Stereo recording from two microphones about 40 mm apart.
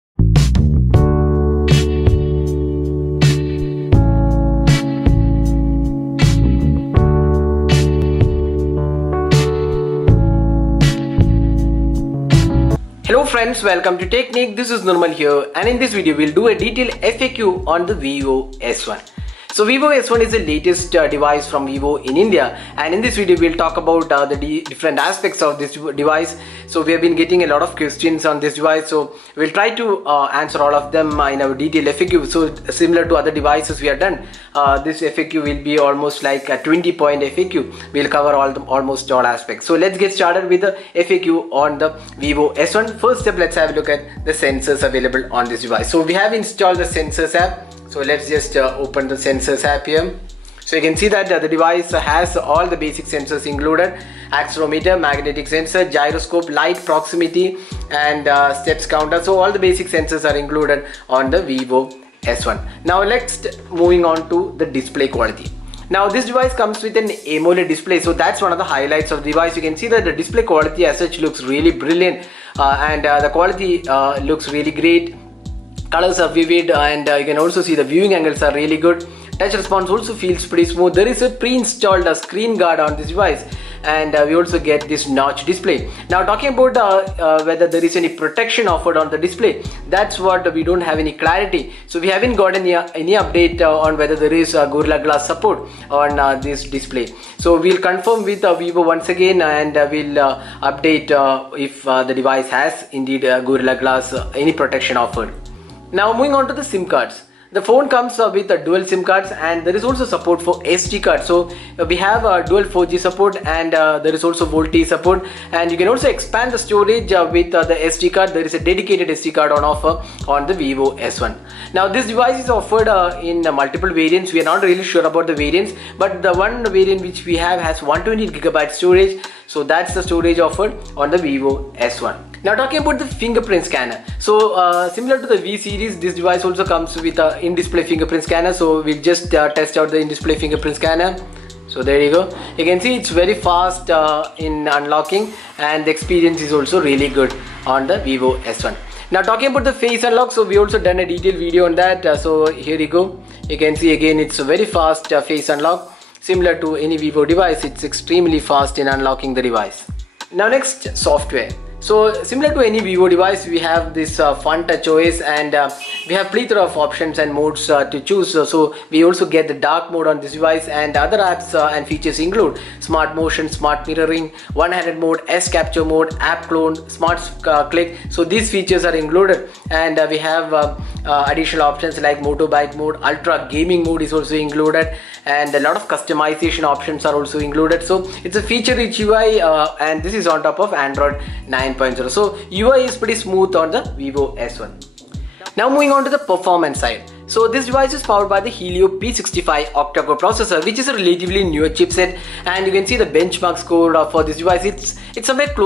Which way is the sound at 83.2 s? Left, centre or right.
Right.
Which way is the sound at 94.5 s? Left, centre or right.
Centre.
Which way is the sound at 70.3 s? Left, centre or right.
Centre.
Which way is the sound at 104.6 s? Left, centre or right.
Centre.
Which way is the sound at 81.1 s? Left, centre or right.
Left.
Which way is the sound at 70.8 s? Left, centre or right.
Left.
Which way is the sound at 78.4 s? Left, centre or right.
Centre.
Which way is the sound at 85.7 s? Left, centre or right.
Centre.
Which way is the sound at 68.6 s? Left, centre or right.
Left.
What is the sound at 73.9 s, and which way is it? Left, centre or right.
Speech, centre.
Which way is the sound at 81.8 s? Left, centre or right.
Left.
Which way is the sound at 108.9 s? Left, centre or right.
Centre.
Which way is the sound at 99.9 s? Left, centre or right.
Left.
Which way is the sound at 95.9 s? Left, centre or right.
Left.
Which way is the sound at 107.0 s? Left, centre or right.
Left.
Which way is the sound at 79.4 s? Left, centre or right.
Left.